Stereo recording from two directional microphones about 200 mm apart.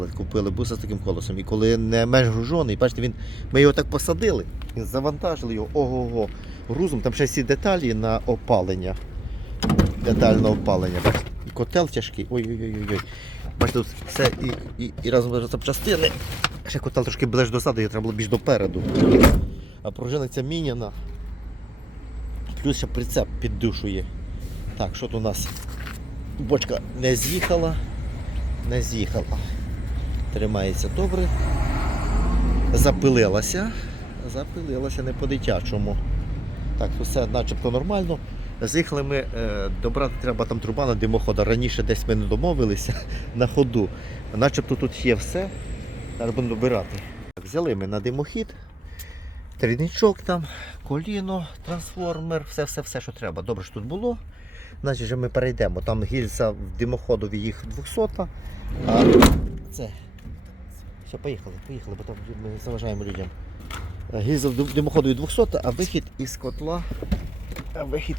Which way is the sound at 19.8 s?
25° right (ahead or behind).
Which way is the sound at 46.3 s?
10° right (ahead or behind).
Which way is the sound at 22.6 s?
25° right (ahead or behind).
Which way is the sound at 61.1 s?
40° right (ahead or behind).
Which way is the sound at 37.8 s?
35° right (ahead or behind).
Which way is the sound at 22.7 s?
25° right (ahead or behind).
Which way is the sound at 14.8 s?
25° right (ahead or behind).